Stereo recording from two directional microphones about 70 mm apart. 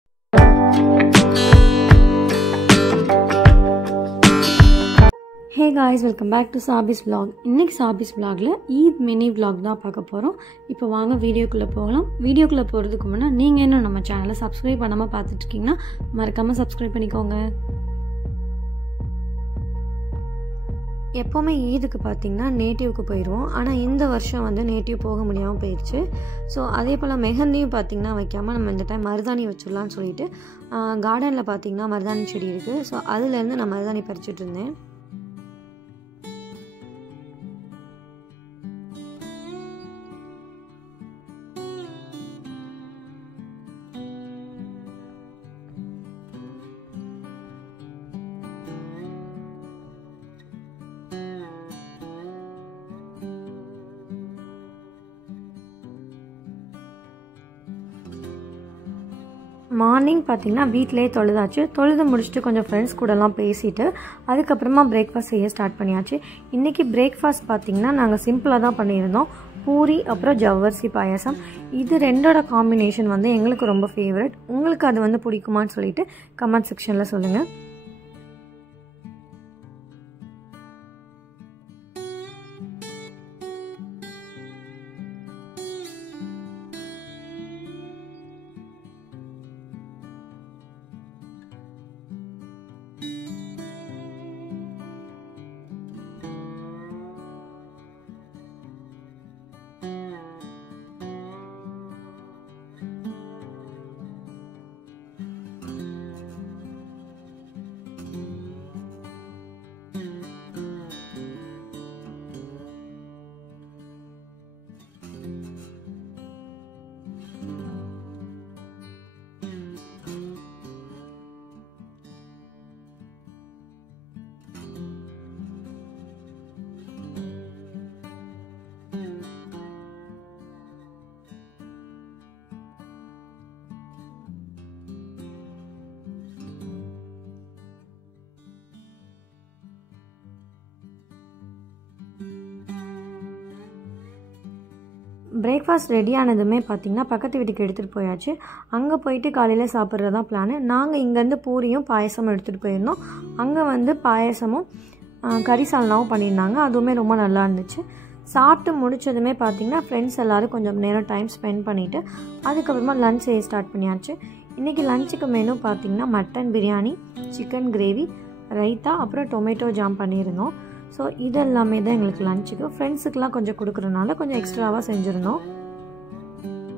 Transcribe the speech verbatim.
Hey guys, welcome back to Sabis vlog. இன்னைக்கு Sabis vlogல Eid mini vlog தான் பார்க்க போறோம். இப்போ வாங்க வீடியோக்குள்ள போகலாம். வீடியோக்குள்ள போறதுக்கு முன்ன நீங்க என்ன நம்ம சேனலை சப்ஸ்கிரைப் பண்ணாம பார்த்துட்டு இருக்கீங்கன்னா மறக்காம சப்ஸ்கிரைப் பண்ணிக்கோங்க. எப்போவுமே ஈதுக்கு பார்த்தீங்கன்னா நேட்டிவ்க்கு போயிடுவோம். ஆனால் இந்த வருஷம் வந்து நேட்டிவ் போக முடியாமல் போயிடுச்சு. ஸோ அதே போல் மெஹந்தியும் பார்த்திங்கன்னா வைக்காமல் நம்ம இந்த டைம் மருதாணி வச்சிடலான்னு சொல்லிட்டு கார்டனில் பார்த்திங்கன்னா மருதாணி செடி இருக்குது. ஸோ அதுலேருந்து நான் மருதாணி பறிச்சுட்டு இருந்தேன். மார்னிங் பார்த்திங்கன்னா வீட்டிலே தொழுதாச்சு. தொழுது முடிச்சுட்டு கொஞ்சம் ஃப்ரெண்ட்ஸ் கூடலாம் பேசிட்டு அதுக்கப்புறமா பிரேக்ஃபாஸ்ட் செய்ய ஸ்டார்ட் பண்ணியாச்சு. இன்றைக்கி பிரேக்ஃபாஸ்ட் பார்த்திங்கன்னா நாங்கள் சிம்பிளாக தான் பண்ணியிருந்தோம். பூரி அப்புறம் ஜவ்வரிசி பாயாசம். இது ரெண்டோட காம்பினேஷன் வந்து எங்களுக்கு ரொம்ப ஃபேவரட். உங்களுக்கு அது வந்து பிடிக்குமான்னு சொல்லிட்டு கமெண்ட் செக்ஷனில் சொல்லுங்கள். பிரேக்ஃபாஸ்ட் ரெடி ஆனதுமே பார்த்திங்கன்னா பக்கத்து வீட்டுக்கு எடுத்துகிட்டு போயாச்சு. அங்கே போயிட்டு காலையில் சாப்பிட்றதான் பிளானு. நாங்கள் இங்கேருந்து பூரியும் பாயசமும் எடுத்துகிட்டு போயிருந்தோம். அங்கே வந்து பாயசமும் கறி சால்னாவும் பண்ணியிருந்தாங்க. அதுவுமே ரொம்ப நல்லா இருந்துச்சு. சாப்பிட்டு முடித்ததுமே பார்த்திங்கன்னா ஃப்ரெண்ட்ஸ் எல்லோரும் கொஞ்சம் நேரம் டைம் ஸ்பெண்ட் பண்ணிவிட்டு அதுக்கப்புறமா லன்ச் செய்ய ஸ்டார்ட் பண்ணியாச்சு. இன்றைக்கி லஞ்சுக்கு மெனு பார்த்திங்கன்னா mutton biryani, chicken gravy, raita அப்புறம் டொமேட்டோ ஜாம் பண்ணியிருந்தோம். ஸோ இதெல்லாமே தான் எங்களுக்கு லஞ்சுக்கு. ஃப்ரெண்ட்ஸுக்கெலாம் கொஞ்சம் கொடுக்குறதுனால கொஞ்சம் எக்ஸ்ட்ராவாக செஞ்சுருந்தோம்.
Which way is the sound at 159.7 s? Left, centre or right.
Right.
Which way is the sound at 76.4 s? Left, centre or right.
Right.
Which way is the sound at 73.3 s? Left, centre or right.
Right.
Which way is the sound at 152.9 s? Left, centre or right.
Right.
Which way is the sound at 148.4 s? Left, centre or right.
Right.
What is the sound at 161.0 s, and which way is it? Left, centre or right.
A woman's voice, right.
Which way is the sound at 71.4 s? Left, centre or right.
Right.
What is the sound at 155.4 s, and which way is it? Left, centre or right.
A woman's voice, right.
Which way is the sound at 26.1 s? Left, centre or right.
Right.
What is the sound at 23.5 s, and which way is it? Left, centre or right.
A woman's voice, right.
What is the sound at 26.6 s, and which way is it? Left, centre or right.
A woman's voice, right.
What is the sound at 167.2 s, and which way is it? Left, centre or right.
Music, right.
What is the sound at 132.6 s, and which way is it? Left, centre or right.
Music, left.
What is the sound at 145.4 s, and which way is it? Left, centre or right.
A woman's voice, right.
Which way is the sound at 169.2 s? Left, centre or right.
Right.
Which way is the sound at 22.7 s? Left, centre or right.
Right.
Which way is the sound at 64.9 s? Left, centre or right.
Right.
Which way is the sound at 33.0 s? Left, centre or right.
Right.